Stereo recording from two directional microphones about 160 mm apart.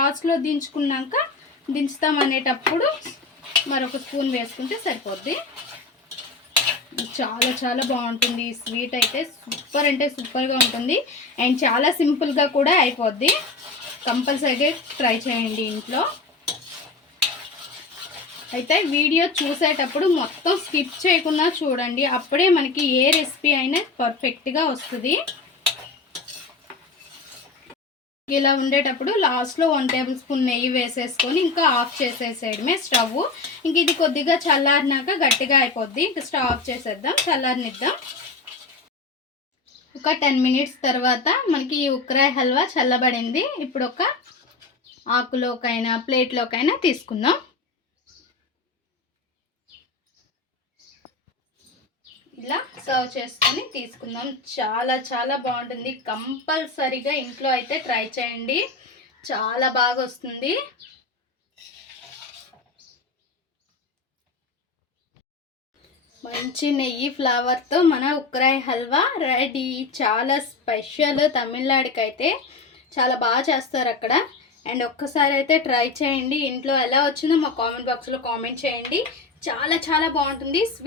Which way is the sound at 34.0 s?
50° left (ahead or behind).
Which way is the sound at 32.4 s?
50° left (ahead or behind).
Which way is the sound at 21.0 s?
50° left (ahead or behind).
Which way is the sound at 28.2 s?
55° left (ahead or behind).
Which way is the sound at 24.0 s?
50° left (ahead or behind).